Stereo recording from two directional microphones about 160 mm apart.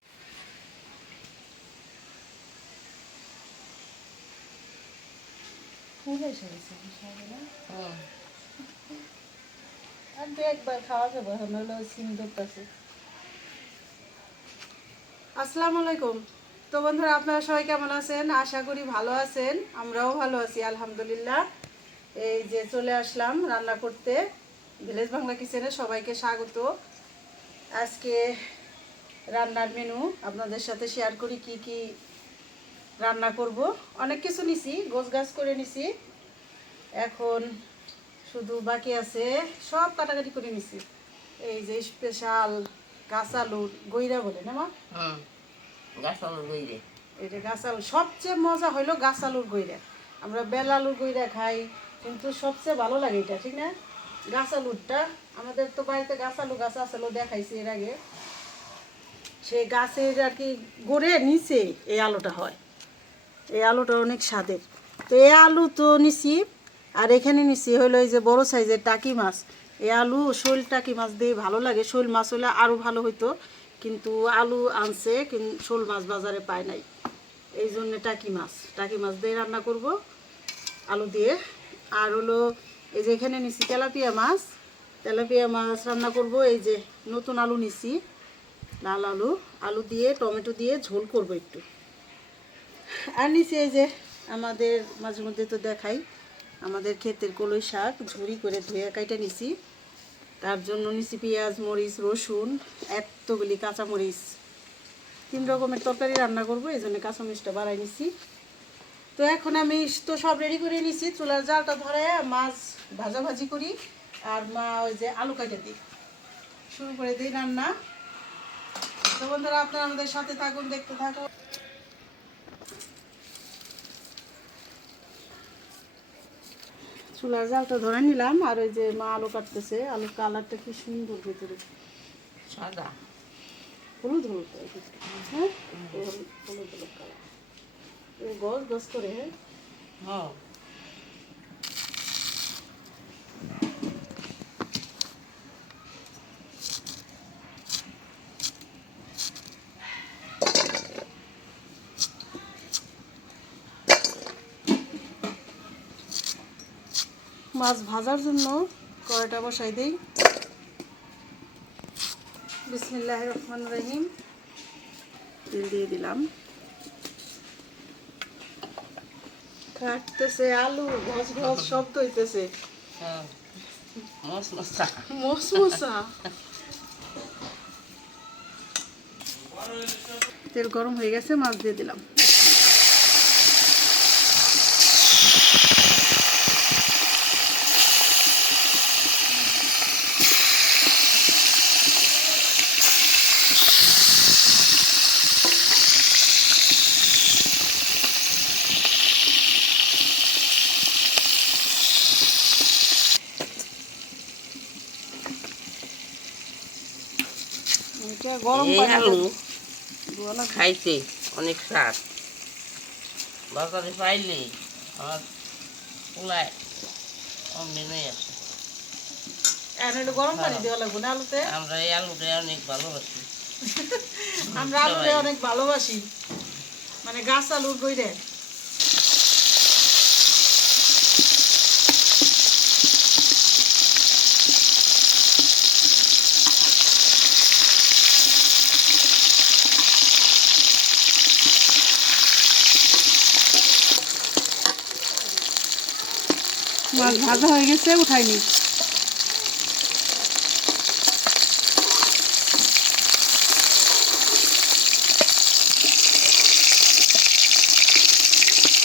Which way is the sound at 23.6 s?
5° right (ahead or behind).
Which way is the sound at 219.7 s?
15° left (ahead or behind).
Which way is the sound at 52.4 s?
15° right (ahead or behind).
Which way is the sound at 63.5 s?
15° left (ahead or behind).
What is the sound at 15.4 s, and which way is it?
A woman's voice, 5° left (ahead or behind).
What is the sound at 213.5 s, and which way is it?
Speech, 5° right (ahead or behind).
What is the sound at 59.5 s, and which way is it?
Speech, 5° right (ahead or behind).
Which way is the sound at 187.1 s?
10° right (ahead or behind).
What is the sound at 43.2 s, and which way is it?
A woman's voice, centre (ahead or behind).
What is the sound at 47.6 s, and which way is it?
Speech, 30° right (ahead or behind).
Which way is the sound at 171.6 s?
5° right (ahead or behind).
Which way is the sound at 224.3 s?
Centre (ahead or behind).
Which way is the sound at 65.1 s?
30° left (ahead or behind).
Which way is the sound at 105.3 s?
5° right (ahead or behind).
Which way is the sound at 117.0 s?
Centre (ahead or behind).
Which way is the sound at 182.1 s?
10° left (ahead or behind).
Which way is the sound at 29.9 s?
20° right (ahead or behind).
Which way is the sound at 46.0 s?
15° right (ahead or behind).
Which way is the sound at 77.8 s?
5° right (ahead or behind).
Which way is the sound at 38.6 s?
30° right (ahead or behind).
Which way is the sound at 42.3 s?
25° right (ahead or behind).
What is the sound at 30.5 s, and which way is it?
A woman's voice, centre (ahead or behind).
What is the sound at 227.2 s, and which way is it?
Speech, 10° left (ahead or behind).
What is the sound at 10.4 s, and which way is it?
A woman's voice, centre (ahead or behind).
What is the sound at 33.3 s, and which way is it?
A woman's voice, 10° right (ahead or behind).